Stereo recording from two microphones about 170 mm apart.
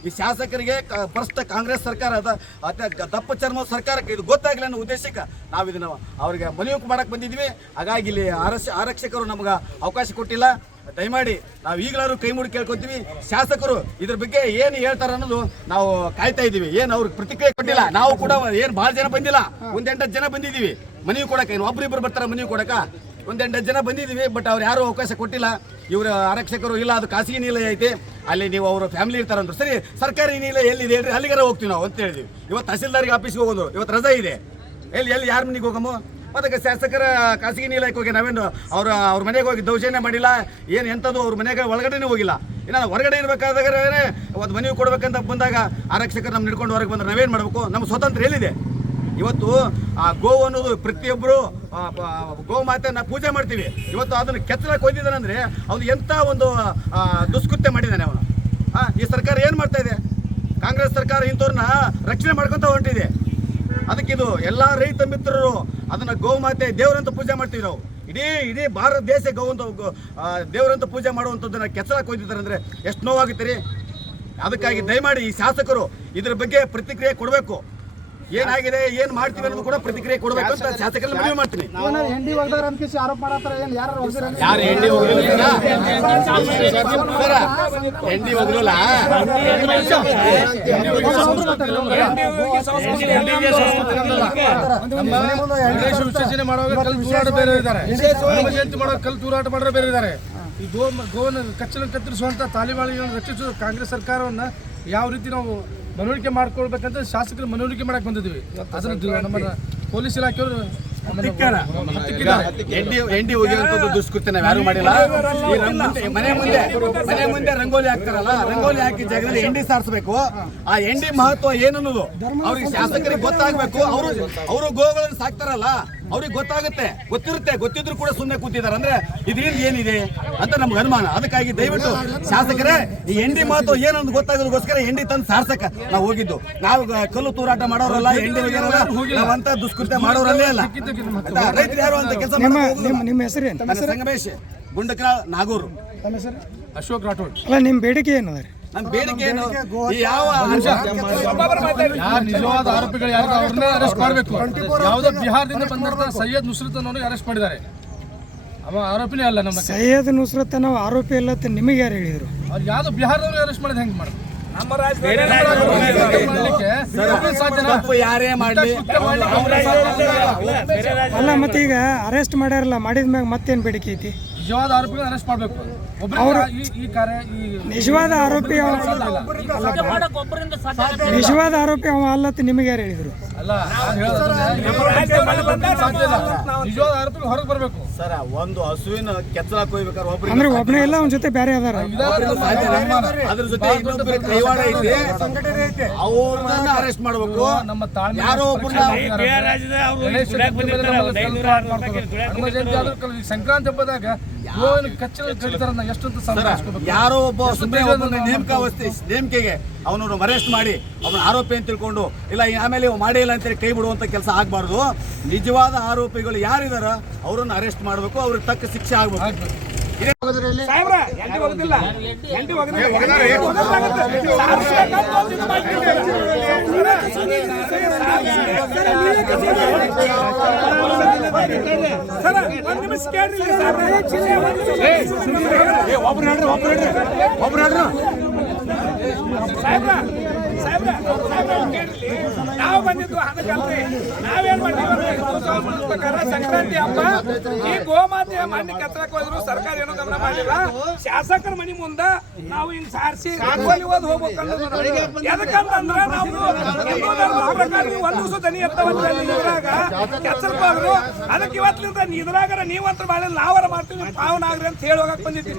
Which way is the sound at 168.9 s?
10° left (ahead or behind).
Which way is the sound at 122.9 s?
25° right (ahead or behind).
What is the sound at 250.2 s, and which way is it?
Speech, 10° right (ahead or behind).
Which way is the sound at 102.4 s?
5° left (ahead or behind).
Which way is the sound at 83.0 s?
10° left (ahead or behind).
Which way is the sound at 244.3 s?
5° right (ahead or behind).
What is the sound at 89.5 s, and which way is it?
A man's voice, 10° right (ahead or behind).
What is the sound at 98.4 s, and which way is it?
A man's voice, centre (ahead or behind).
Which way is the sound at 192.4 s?
10° right (ahead or behind).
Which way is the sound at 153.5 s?
5° left (ahead or behind).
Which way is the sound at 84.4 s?
5° right (ahead or behind).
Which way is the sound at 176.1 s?
5° right (ahead or behind).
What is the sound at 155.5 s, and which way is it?
A man's voice, 20° right (ahead or behind).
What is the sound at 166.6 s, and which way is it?
Speech, 5° left (ahead or behind).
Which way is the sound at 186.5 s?
Centre (ahead or behind).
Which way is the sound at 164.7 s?
35° left (ahead or behind).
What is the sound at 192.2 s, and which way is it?
Speech, 30° right (ahead or behind).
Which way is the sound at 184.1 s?
20° right (ahead or behind).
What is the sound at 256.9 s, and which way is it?
Speech, 25° right (ahead or behind).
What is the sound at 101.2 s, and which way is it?
Speech, 25° right (ahead or behind).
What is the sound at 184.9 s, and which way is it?
A man's voice, 30° left (ahead or behind).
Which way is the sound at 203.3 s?
5° left (ahead or behind).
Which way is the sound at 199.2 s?
90° right.